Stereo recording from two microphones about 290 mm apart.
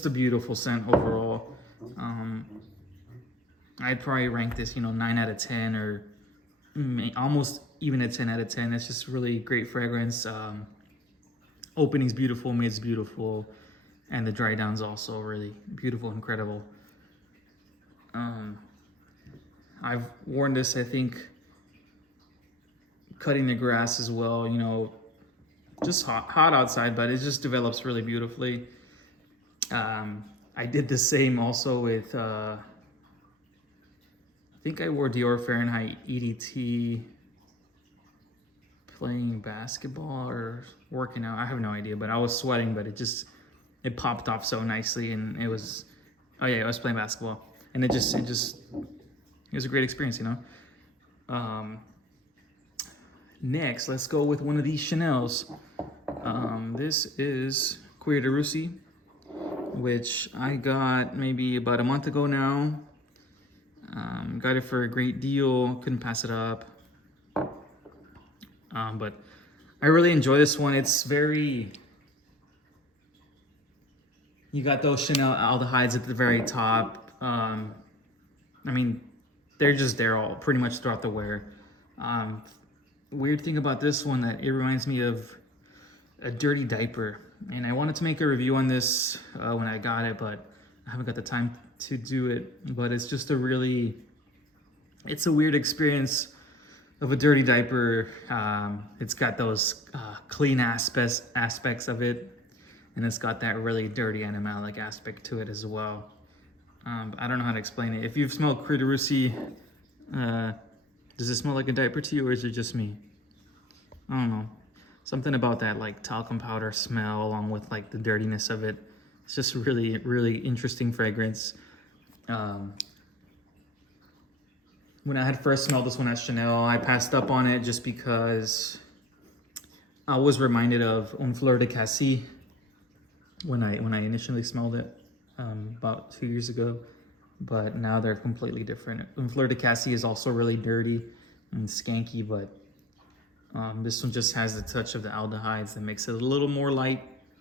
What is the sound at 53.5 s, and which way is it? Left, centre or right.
Speech, centre.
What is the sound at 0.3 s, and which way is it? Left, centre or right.
Speech, centre.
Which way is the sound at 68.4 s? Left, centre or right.
Centre.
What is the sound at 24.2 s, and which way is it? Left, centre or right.
Speech, left.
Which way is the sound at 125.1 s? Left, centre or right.
Centre.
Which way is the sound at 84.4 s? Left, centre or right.
Centre.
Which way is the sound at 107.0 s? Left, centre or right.
Centre.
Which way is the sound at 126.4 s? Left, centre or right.
Centre.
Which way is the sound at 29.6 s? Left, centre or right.
Centre.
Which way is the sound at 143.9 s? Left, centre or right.
Centre.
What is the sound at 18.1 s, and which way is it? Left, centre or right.
Speech, centre.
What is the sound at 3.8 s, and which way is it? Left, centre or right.
Speech, centre.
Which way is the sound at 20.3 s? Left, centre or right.
Left.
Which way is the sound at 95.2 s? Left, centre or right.
Centre.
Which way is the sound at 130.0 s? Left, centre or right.
Centre.